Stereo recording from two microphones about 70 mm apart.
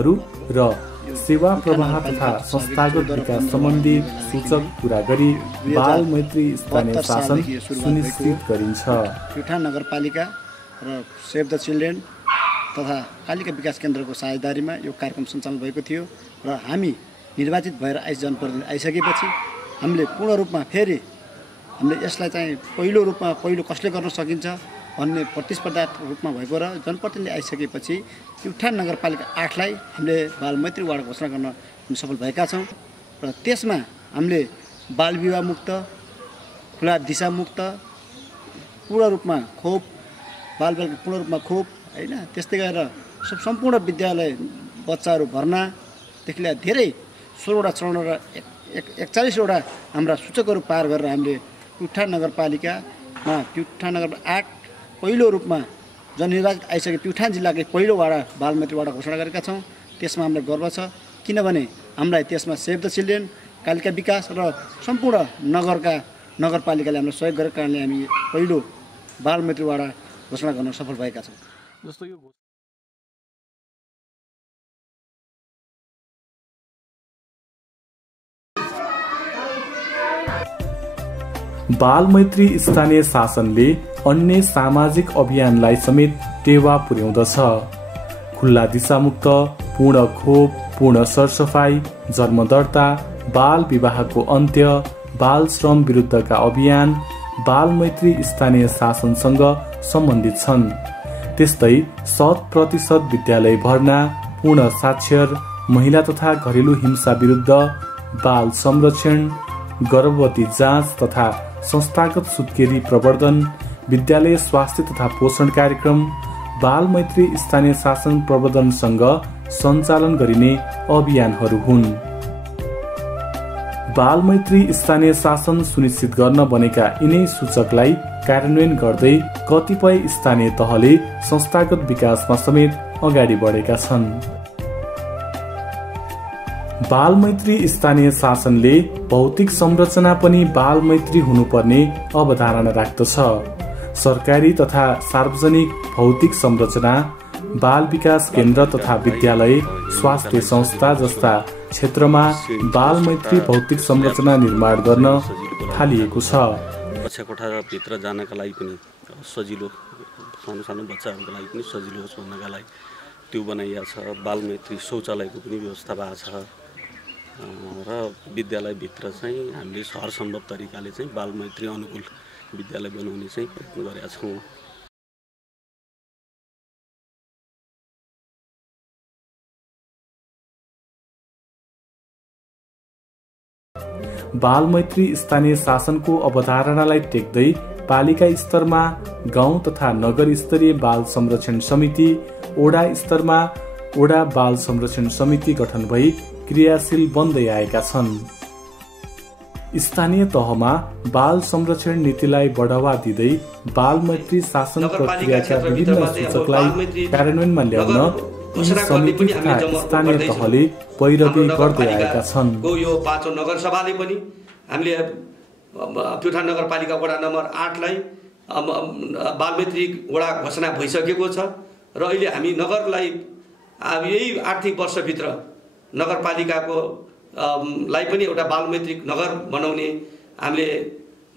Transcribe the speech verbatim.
र सेवा प्रवाह तथा संस्थागत विकास सम्बन्धी सूचक पूरा गरी बाल मैत्री स्थानीय शासन सुनिश्चित गरिन्छ। प्युठान नगरपालिका र सेभ द चिल्ड्रेन तथा कालिका विकास केन्द्रको साझेदारीमा यो कार्यक्रम सञ्चालन भएको थियो र हामी निर्वाचित भएर आइस जनप्रतिनिधि आइसकेपछि हामीले पूर्ण रूपमा फेरि हामीले यसलाई चाहिँ पहिलो रूपमा पहिलो कसले गर्न सकिन्छ भन्ने प्रतिस्पर्धा रूपमा भएको र जनप्रतिनिधि आइसकेपछि प्युठान नगरपालिका आठलाई हामीले बाल मैत्री वार्ड घोषणा गर्न सफल भएका छौँ र त्यसमा हामीले बाल विवाह मुक्त, खुला दिशा मुक्त, पूर्ण रूपमा खोप, बाल बाल पूर्ण रूपमा खोप हैन, त्यस्तै गरेर सम्पूर्ण विद्यालय बच्चाहरू भर्नादेखि लिएर धेरै सोह्रवटा चरण र एकचालिसवटा हाम्रा सूचकहरू पार गरेर हामीले प्युठान नगरपालिकामा प्युठान नगर आठ पहिलो रूपमा जननिर्वाचित आइसके प्युठान जिल्लाकै पहिलो वाडा बाल मैत्री वाडा घोषणा गरेका छौँ। त्यसमा हामीलाई गर्व छ किनभने हामीलाई त्यसमा सेभ द चिल्ड्रेन, कालिका विकास र सम्पूर्ण नगरका नगरपालिकाले हामीलाई सहयोग गरेको कारणले हामी पहिलो बाल मैत्री वाडा घोषणा गर्न सफल भएका छौँ। जस्तो यो बाल मैत्री स्थानीय शासनले अन्य सामाजिक अभियानलाई समेत टेवा पुर्याउँदछ। खुल्ला दिशामुक्त, पूर्ण खोप, पूर्ण सरसफाई, जन्मदर्ता, बाल विवाहको अन्त्य, बाल श्रम विरुद्धका अभियान बाल मैत्री स्थानीय शासनसँग सम्बन्धित छन्। त्यस्तै शत प्रतिशत विद्यालय भर्ना, पूर्ण साक्षर, महिला तथा घरेलु हिंसा विरुद्ध, बाल संरक्षण, गर्भवती जाँच तथा संस्थागत सुत्केरी प्रवर्धन, विद्यालय स्वास्थ्य तथा पोषण कार्यक्रम बाल मैत्री स्थानीय शासन प्रवर्धनसँग सञ्चालन गरिने अभियानहरू हुन्। बाल मैत्री स्थानीय शासन सुनिश्चित गर्न बनेका यिनै सूचकलाई कार्यान्वयन गर्दै कतिपय स्थानीय तहले संस्थागत विकासमा समेत अगाडि बढेका छन्। बाल मैत्री स्थानीय शासनले भौतिक संरचना पनि बाल मैत्री हुनुपर्ने अवधारणा राख्दछ। सरकारी तथा सार्वजनिक भौतिक संरचना, बाल विकास केन्द्र तथा विद्यालय, स्वास्थ्य संस्था जस्ता क्षेत्रमा बाल मैत्री भौतिक संरचना निर्माण गर्न थालिएको छ। बच्चा कोठाभित्र जानका लागि पनि सजिलो, सानो सानो बच्चाहरूको लागि पनि सजिलो होस् भन्नका लागि त्यो बनाइएको छ। बाल मैत्री शौचालयको पनि व्यवस्था भएको छ र विद्यालयभित्र चाहिँ हामीले हरसम्भव तरिकाले चाहिँ बाल मैत्री अनुकूल विद्यालय बनाउने चाहिँ प्रयत्न गरेका छौँ। बाल मैत्री स्थानीय शासनको अवधारणालाई टेक्दै पालिका स्तरमा गाउँ तथा नगर स्तरीय बाल संरक्षण समिति, ओडा स्तरमा ओडा बाल संरक्षण समिति गठन भई क्रियाशील बन्दै आएका छन्। स्थानीय तहमा बाल संरक्षण नीतिलाई बढावा दिँदै बाल मैत्री शासन प्रक्रियाका विभिन्न सूचकलाई कार्यान्वयनमा ल्याउन समिति तथा स्थानीय तहले पैरवी गर्दै आएका छन्। यो पाँचौं नगरसभाले पनि हामीले प्युठान नगरपालिका वडा नम्बर आठलाई बाल मैत्री वडा घोषणा भइसकेको छ र अहिले हामी नगरलाई यही आर्थिक वर्षभित्र नगरपालिकाको लाई पनि एउटा बाल मैत्री नगर बनाउने हामीले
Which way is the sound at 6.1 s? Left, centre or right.
Left.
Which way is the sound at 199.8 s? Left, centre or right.
Left.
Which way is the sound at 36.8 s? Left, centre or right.
Centre.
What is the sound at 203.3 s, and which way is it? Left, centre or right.
Speech, left.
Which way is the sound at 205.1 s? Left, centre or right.
Centre.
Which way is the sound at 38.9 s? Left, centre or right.
Centre.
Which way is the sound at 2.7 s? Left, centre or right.
Left.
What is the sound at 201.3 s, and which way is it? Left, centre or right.
A man's voice, left.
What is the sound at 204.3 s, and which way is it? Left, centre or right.
A man's voice, left.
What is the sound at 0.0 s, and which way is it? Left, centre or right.
Speech, left.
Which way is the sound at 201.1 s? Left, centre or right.
Left.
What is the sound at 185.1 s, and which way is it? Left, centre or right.
A man's voice, left.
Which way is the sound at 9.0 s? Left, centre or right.
Centre.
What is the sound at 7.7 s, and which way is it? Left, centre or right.
Speech, left.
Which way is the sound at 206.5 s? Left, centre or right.
Centre.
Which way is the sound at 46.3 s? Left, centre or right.
Centre.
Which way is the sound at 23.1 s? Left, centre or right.
Centre.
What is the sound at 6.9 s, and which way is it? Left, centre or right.
Speech, centre.